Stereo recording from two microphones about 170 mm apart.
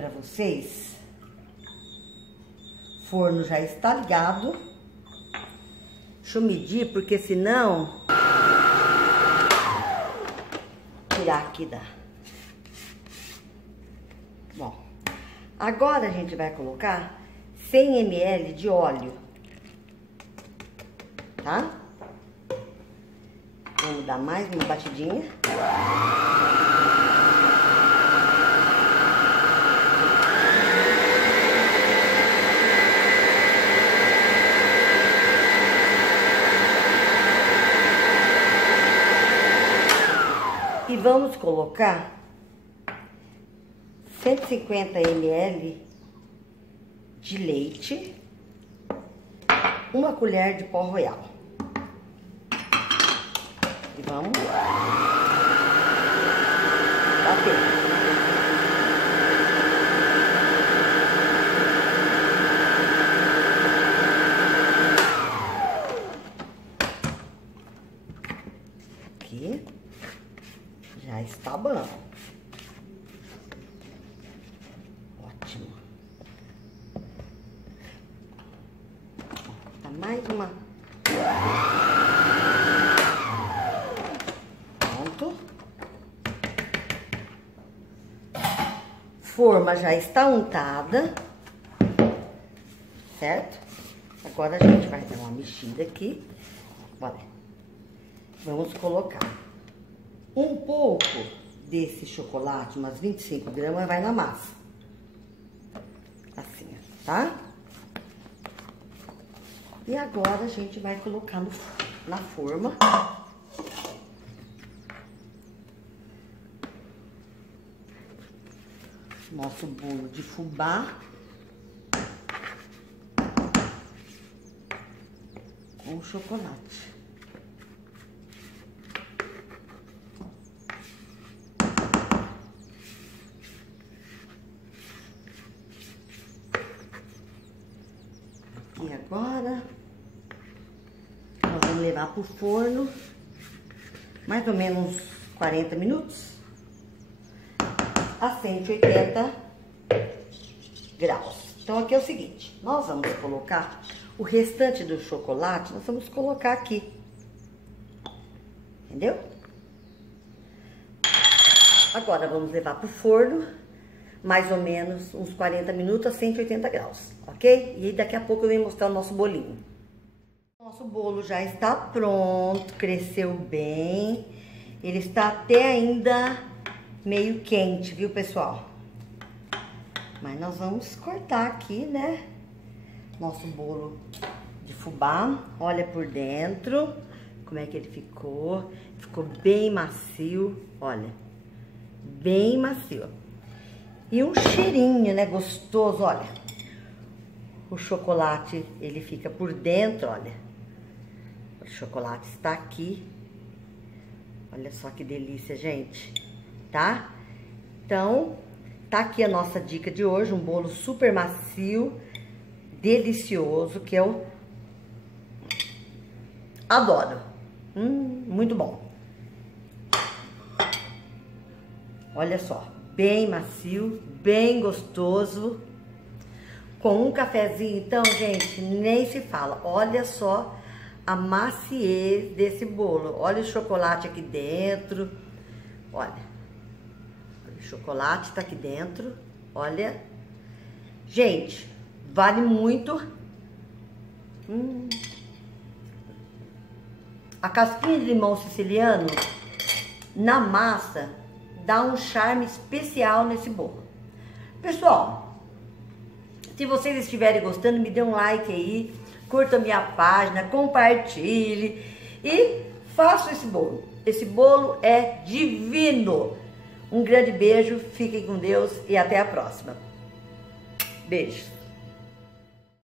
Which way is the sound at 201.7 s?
5° left (ahead or behind).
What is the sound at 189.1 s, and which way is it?
Speech, centre (ahead or behind).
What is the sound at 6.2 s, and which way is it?
Speech, 20° right (ahead or behind).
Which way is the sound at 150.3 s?
40° left (ahead or behind).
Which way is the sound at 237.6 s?
5° right (ahead or behind).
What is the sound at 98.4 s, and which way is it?
Speech, 10° right (ahead or behind).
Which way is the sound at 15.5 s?
5° right (ahead or behind).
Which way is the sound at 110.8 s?
40° right (ahead or behind).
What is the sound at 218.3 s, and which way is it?
Speech, 5° left (ahead or behind).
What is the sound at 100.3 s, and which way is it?
A woman's voice, 40° right (ahead or behind).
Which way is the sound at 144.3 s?
15° right (ahead or behind).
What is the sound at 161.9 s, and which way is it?
A woman's voice, 10° right (ahead or behind).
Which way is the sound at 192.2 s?
5° left (ahead or behind).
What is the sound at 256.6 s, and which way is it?
A woman's voice, 5° right (ahead or behind).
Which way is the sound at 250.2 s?
5° right (ahead or behind).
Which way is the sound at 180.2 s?
Centre (ahead or behind).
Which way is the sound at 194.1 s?
5° left (ahead or behind).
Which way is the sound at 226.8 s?
5° right (ahead or behind).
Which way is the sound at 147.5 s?
15° right (ahead or behind).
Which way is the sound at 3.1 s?
35° right (ahead or behind).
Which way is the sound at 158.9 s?
10° right (ahead or behind).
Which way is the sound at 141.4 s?
15° right (ahead or behind).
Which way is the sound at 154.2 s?
15° right (ahead or behind).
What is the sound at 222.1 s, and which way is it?
Speech, 5° left (ahead or behind).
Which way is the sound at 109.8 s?
15° right (ahead or behind).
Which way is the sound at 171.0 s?
Centre (ahead or behind).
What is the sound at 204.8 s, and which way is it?
A woman's voice, 5° left (ahead or behind).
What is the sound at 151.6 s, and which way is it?
Speech, 5° right (ahead or behind).